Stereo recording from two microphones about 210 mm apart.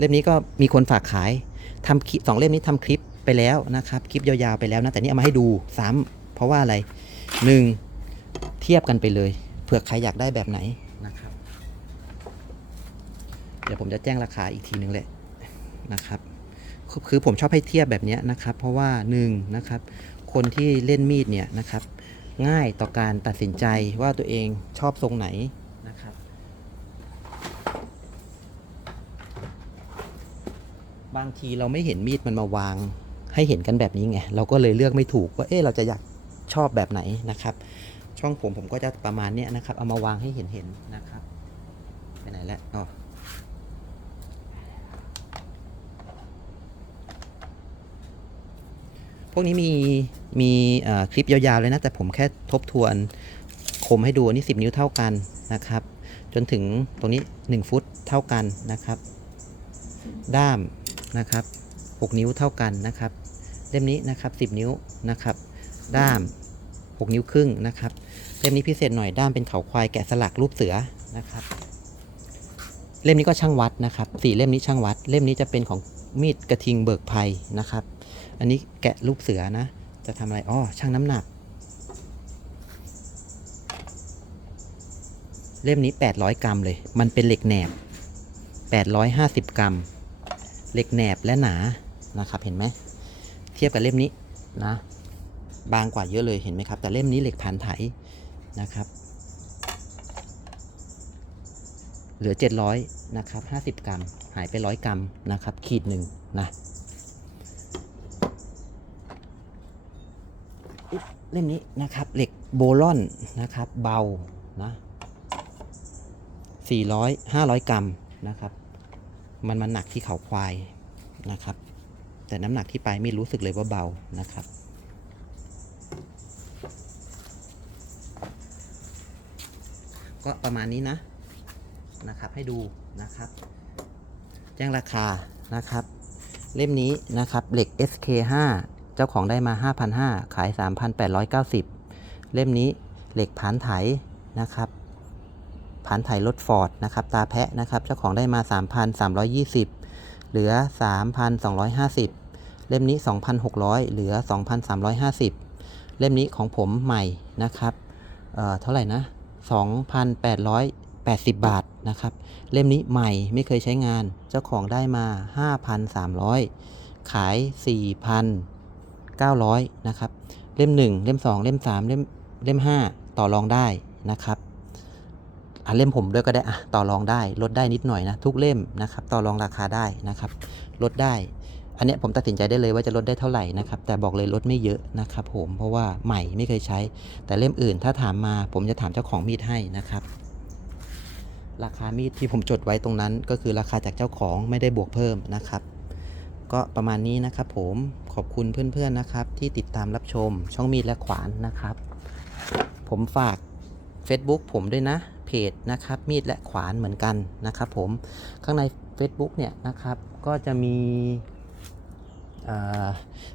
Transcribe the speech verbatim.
เล่มนี้ก็มีคนฝากขายทำคลิปสองเล่มนี้ทำคลิปไปแล้วนะครับคลิปยาวๆไปแล้วนะแต่นี่เอามาให้ดูซ้ำเพราะว่าอะไรหนึ่งเทียบกันไปเลยเผื่อใครอยากได้แบบไหนนะครับเดี๋ยวผมจะแจ้งราคาอีกทีนึงแหละนะครับคือผมชอบให้เทียบแบบนี้นะครับเพราะว่าหนึ่งนะครับคนที่เล่นมีดเนี่ยนะครับง่ายต่อการตัดสินใจว่าตัวเองชอบทรงไหนนะครับบางทีเราไม่เห็นมีดมันมาวางให้เห็นกันแบบนี้ไงเราก็เลยเลือกไม่ถูกว่าเอ๊ะเราจะอยากชอบแบบไหนนะครับช่องผมผมก็จะประมาณนี้นะครับเอามาวางให้เห็นเห็นนะครับไปไหนแล้วอ๋อพวกนี้มีมีคลิปยาวๆเลยนะแต่ผมแค่ทบทวนคมให้ดูนี่สิบนิ้วเท่ากันนะครับจนถึงตรงนี้หนึ่งฟุตเท่ากันนะครับด้ามนะครับหกนิ้วเท่ากันนะครับเล่มนี้นะครับสิบนิ้วนะครับด้ามหกนิ้วครึ่งนะครับเล่มนี้พิเศษหน่อยด้ามเป็นเขาควายแกะสลักรูปเสือนะครับเล่มนี้ก็ช่างวัดนะครับสี่เล่มนี้ช่างวัดเล่มนี้จะเป็นของมีดกระทิงเบิกภัยนะครับอันนี้แกะรูปเสือนะจะทำอะไรอ๋อช่างน้ำหนักเล่มนี้แปดร้อยกรัมเลยมันเป็นเหล็กแหนบแปดร้อยห้าสิบกรัมเหล็กแหนบและหนานะครับเห็นไหมเทียบกับเล่มนี้นะบางกว่าเยอะเลยเห็นไหมครับแต่เล่มนี้เหล็กผ่านไถนะครับเหลือเจ็ดร้อยนะครับห้าสิบกรัมหายไปร้อยกรัมนะครับขีดหนึ่งนะเล่มนี้นะครับเหล็กโบลอนนะครับเบานะสี่ร้อย ห้าร้อยกรัมนะครับมันมันหนักที่เขาควายนะครับแต่น้ำหนักที่ปลายมีดรู้สึกเลยว่าเบานะครับก็ประมาณนี้นะนะครับให้ดูนะครับแจ้งราคานะครับเล่มนี้นะครับเหล็ก เอส เค ห้า เจ้าของได้มา ห้าพันห้าร้อย ขาย สามพันแปดร้อยเก้าสิบ เล่มนี้เหล็กผานไถนะครับผานไถรถฟอร์ดนะครับตาแพะนะครับเจ้าของได้มา สามพันสามร้อยยี่สิบ เหลือ สามพันสองร้อยห้าสิบ เล่มนี้ สองพันหกร้อย เหลือ สองพันสามร้อยห้าสิบ เล่มนี้ของผมใหม่นะครับเอ่อเท่าไหร่นะ สองพันแปดร้อยแปดสิบ บาทนะครับเล่มนี้ใหม่ไม่เคยใช้งานเจ้าของได้มา ห้าพันสามร้อย ขาย สี่พันเก้าร้อย นะครับเล่มหนึ่งเล่มสองเล่มสามเล่มเล่มห้าต่อรองได้นะครับอ่ะเล่มผมด้วยก็ได้อ่ะต่อรองได้ลดได้นิดหน่อยนะทุกเล่มนะครับต่อรองราคาได้นะครับลดได้อันนี้ผมตัดสินใจได้เลยว่าจะลดได้เท่าไหร่นะครับแต่บอกเลยลดไม่เยอะนะครับผมเพราะว่าใหม่ไม่เคยใช้แต่เล่มอื่นถ้าถามมาผมจะถามเจ้าของมีดให้นะครับราคามีดที่ผมจดไว้ตรงนั้นก็คือราคาจากเจ้าของไม่ได้บวกเพิ่มนะครับก็ประมาณนี้นะครับผมขอบคุณเพื่อนๆนะครับที่ติดตามรับชมช่องมีดและขวานนะครับผมฝาก Facebook ผมด้วยนะเพจนะครับมีดและขวานเหมือนกันนะครับผมข้างใน Facebook เนี่ยนะครับก็จะมี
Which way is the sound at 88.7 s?
35° right (ahead or behind).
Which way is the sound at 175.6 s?
25° right (ahead or behind).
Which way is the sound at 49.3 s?
40° right (ahead or behind).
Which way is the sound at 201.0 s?
10° right (ahead or behind).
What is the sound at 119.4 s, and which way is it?
Speech, 35° right (ahead or behind).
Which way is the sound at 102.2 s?
40° right (ahead or behind).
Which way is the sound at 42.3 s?
50° right (ahead or behind).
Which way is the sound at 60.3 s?
40° right (ahead or behind).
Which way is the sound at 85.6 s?
40° right (ahead or behind).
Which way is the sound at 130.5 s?
50° right (ahead or behind).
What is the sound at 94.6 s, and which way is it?
Speech, 15° right (ahead or behind).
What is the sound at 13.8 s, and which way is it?
A man's voice, 45° right (ahead or behind).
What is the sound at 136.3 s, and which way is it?
Speech, 25° right (ahead or behind).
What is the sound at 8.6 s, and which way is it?
Speech, 30° right (ahead or behind).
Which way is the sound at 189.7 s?
30° right (ahead or behind).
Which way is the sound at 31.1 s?
40° right (ahead or behind).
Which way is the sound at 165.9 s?
20° right (ahead or behind).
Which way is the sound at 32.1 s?
20° right (ahead or behind).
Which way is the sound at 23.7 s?
35° right (ahead or behind).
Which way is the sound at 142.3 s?
10° right (ahead or behind).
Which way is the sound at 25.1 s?
35° right (ahead or behind).